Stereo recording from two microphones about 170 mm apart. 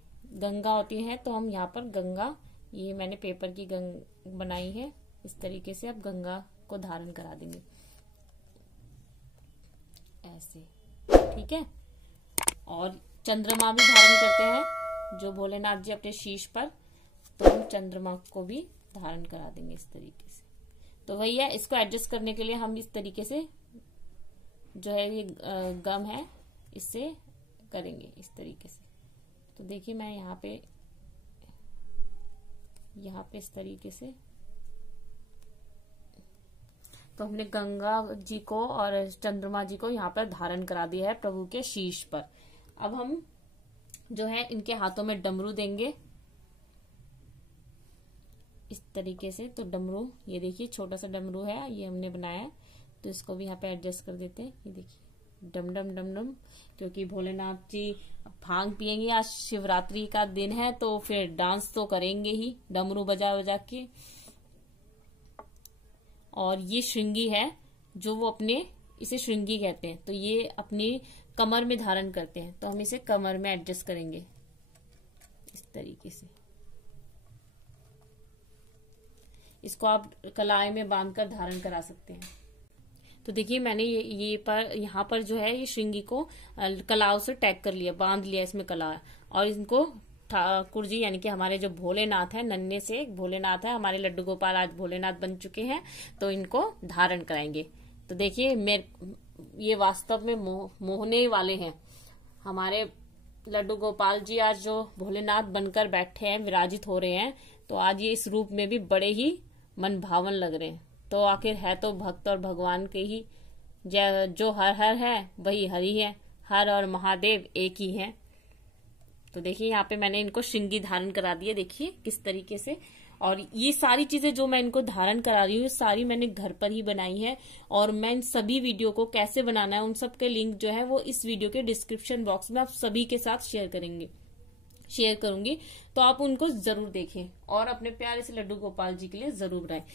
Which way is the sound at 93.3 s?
35° left (ahead or behind).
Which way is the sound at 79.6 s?
45° left (ahead or behind).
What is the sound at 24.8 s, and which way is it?
Speech, 30° left (ahead or behind).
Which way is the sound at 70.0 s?
35° left (ahead or behind).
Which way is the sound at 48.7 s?
35° left (ahead or behind).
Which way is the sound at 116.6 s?
35° left (ahead or behind).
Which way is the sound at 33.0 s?
30° left (ahead or behind).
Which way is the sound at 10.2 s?
30° left (ahead or behind).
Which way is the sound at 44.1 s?
35° left (ahead or behind).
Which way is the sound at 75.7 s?
40° left (ahead or behind).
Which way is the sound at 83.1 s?
35° left (ahead or behind).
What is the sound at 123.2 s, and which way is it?
A woman's voice, 45° left (ahead or behind).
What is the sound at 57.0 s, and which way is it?
A woman's voice, 45° left (ahead or behind).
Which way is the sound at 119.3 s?
40° left (ahead or behind).